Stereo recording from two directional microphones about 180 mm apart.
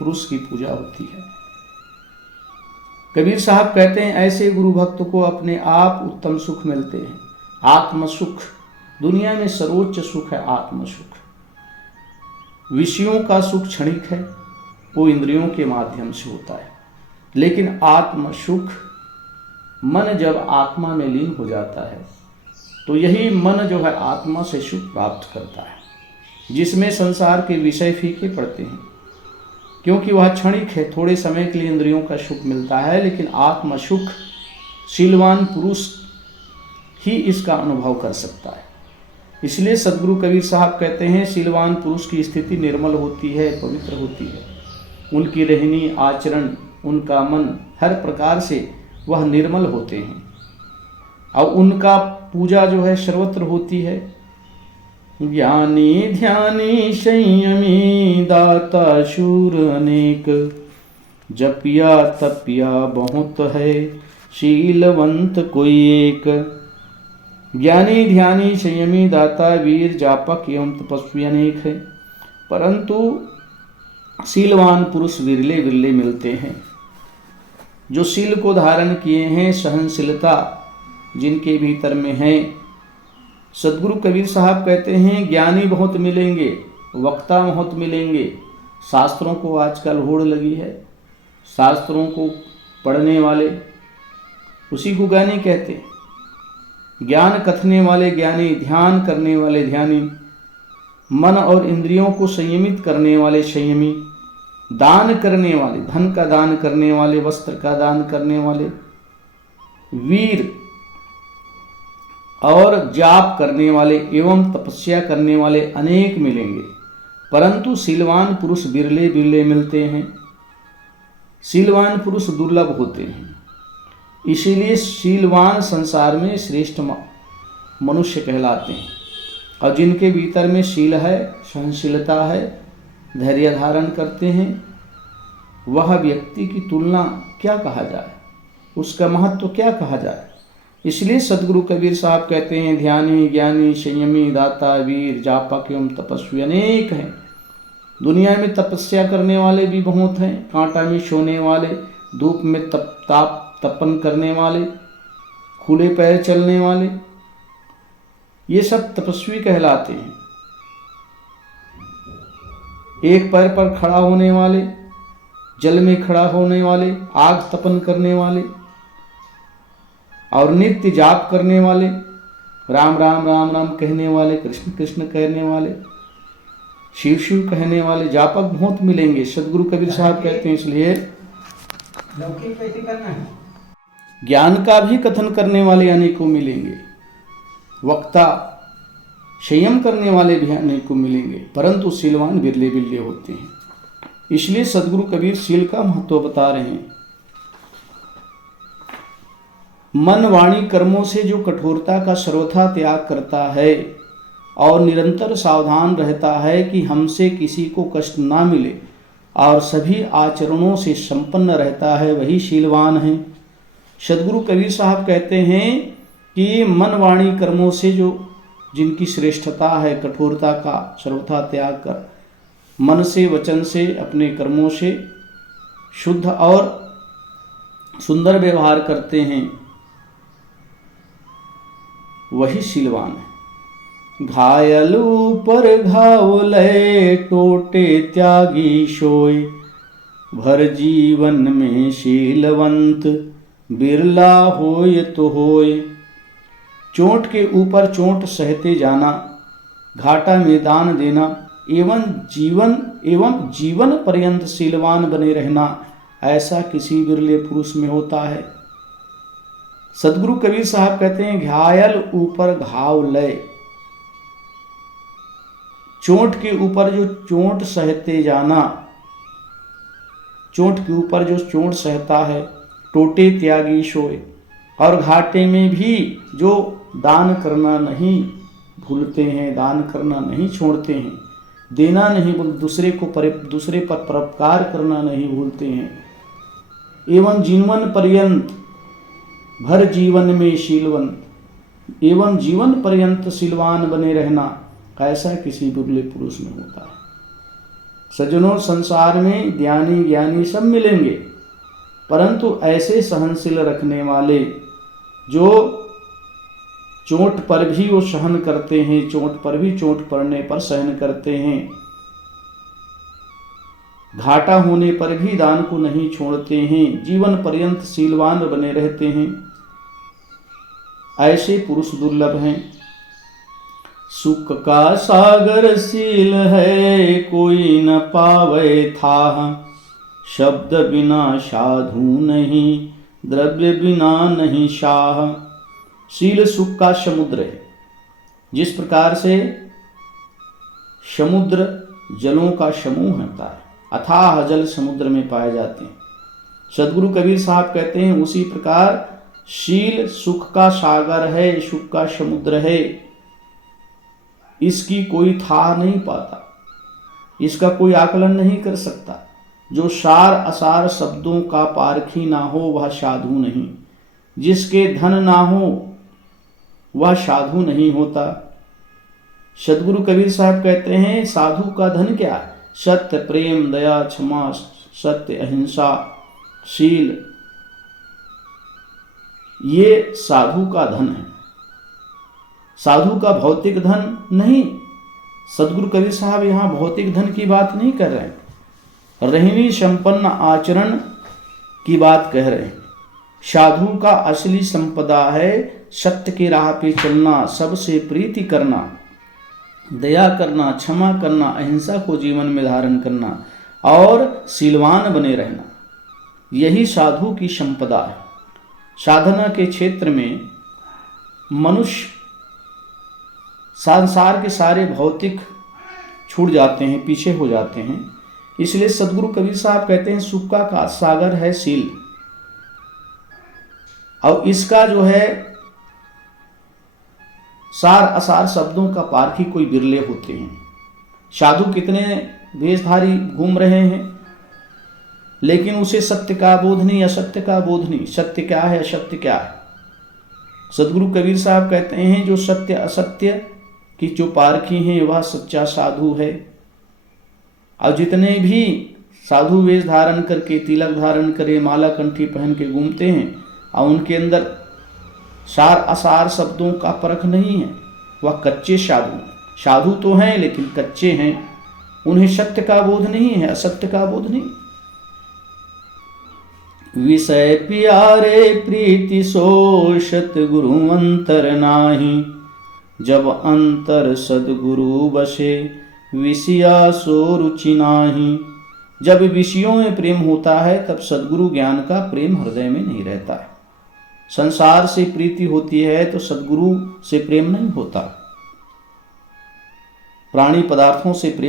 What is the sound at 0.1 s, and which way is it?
Speech, 45° right (ahead or behind).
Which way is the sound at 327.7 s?
40° right (ahead or behind).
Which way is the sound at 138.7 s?
40° right (ahead or behind).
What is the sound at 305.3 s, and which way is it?
A man's voice, 40° right (ahead or behind).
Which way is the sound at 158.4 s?
40° right (ahead or behind).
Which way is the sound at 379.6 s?
40° right (ahead or behind).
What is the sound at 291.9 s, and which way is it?
Speech, 40° right (ahead or behind).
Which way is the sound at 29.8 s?
40° right (ahead or behind).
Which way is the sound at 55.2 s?
40° right (ahead or behind).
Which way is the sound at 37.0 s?
40° right (ahead or behind).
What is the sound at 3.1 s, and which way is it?
Speech, 40° right (ahead or behind).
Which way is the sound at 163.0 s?
40° right (ahead or behind).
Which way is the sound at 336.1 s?
40° right (ahead or behind).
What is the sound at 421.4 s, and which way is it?
Speech, 40° right (ahead or behind).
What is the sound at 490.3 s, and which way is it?
Speech, 40° right (ahead or behind).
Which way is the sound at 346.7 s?
40° right (ahead or behind).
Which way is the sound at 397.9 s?
40° right (ahead or behind).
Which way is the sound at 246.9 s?
40° right (ahead or behind).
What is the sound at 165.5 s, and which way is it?
Speech, 40° right (ahead or behind).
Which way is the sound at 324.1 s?
35° right (ahead or behind).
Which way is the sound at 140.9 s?
40° right (ahead or behind).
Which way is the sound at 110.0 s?
40° right (ahead or behind).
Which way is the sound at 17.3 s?
40° right (ahead or behind).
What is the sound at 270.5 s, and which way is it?
Speech, 40° right (ahead or behind).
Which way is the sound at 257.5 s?
40° right (ahead or behind).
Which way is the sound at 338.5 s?
40° right (ahead or behind).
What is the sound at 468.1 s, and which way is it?
Speech, 40° right (ahead or behind).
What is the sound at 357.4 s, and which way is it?
Speech, 40° right (ahead or behind).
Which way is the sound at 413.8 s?
40° right (ahead or behind).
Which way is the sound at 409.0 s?
40° right (ahead or behind).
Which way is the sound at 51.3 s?
40° right (ahead or behind).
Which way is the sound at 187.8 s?
45° right (ahead or behind).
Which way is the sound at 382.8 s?
40° right (ahead or behind).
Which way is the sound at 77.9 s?
40° right (ahead or behind).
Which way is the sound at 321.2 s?
40° right (ahead or behind).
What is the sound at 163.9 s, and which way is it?
Speech, 40° right (ahead or behind).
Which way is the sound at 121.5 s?
40° right (ahead or behind).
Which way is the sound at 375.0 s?
40° right (ahead or behind).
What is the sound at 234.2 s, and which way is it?
Speech, 40° right (ahead or behind).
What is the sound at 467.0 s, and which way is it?
A man's voice, 40° right (ahead or behind).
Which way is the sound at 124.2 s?
40° right (ahead or behind).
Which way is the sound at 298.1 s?
40° right (ahead or behind).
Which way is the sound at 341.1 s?
40° right (ahead or behind).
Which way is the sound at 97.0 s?
40° right (ahead or behind).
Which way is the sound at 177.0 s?
40° right (ahead or behind).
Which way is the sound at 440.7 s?
40° right (ahead or behind).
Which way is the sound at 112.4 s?
40° right (ahead or behind).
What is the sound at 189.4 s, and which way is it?
Speech, 45° right (ahead or behind).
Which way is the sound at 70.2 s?
40° right (ahead or behind).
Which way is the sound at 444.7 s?
40° right (ahead or behind).